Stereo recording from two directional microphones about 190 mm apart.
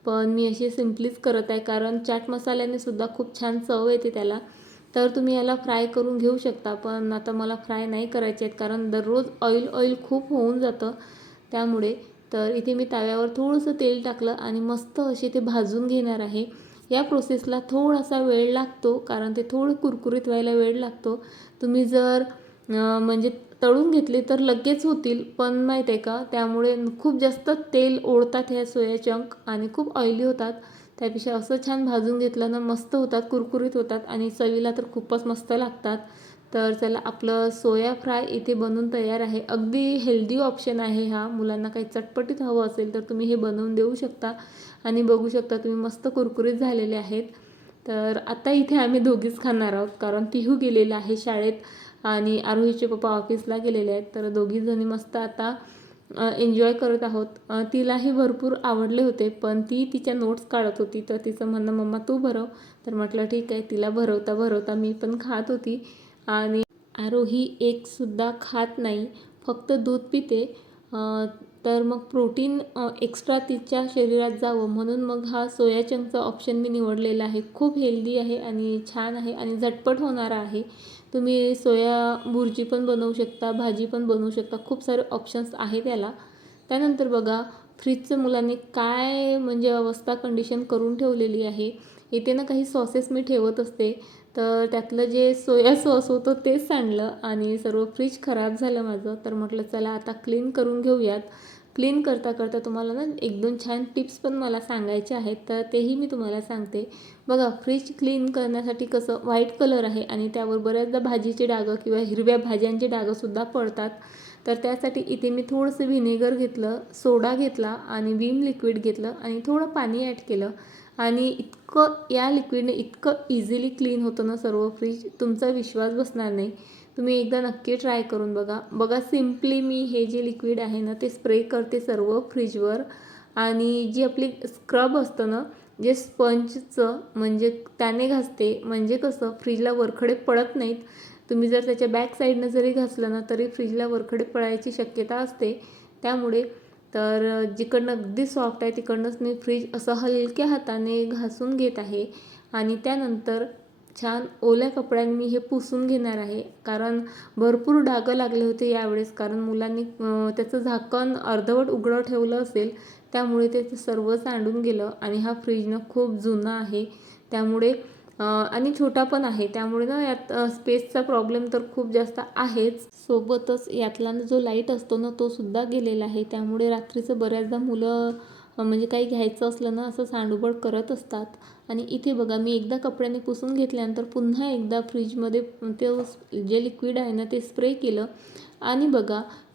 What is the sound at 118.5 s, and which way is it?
A woman's voice, 15° right (ahead or behind).